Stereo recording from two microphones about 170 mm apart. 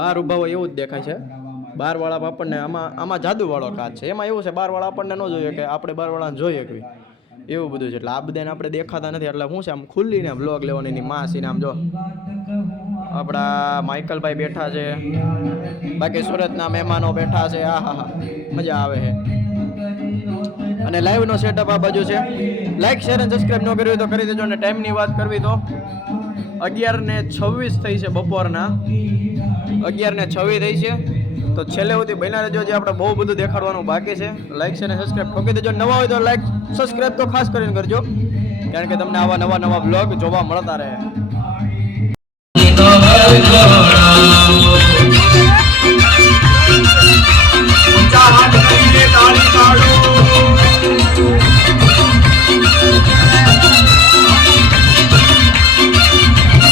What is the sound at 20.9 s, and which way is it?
A man's voice, 35° left (ahead or behind).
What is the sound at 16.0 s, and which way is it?
A man's voice, 30° left (ahead or behind).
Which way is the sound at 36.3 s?
30° left (ahead or behind).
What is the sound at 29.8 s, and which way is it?
A man's voice, 40° left (ahead or behind).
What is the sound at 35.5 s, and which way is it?
A man's voice, 40° left (ahead or behind).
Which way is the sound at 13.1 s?
15° left (ahead or behind).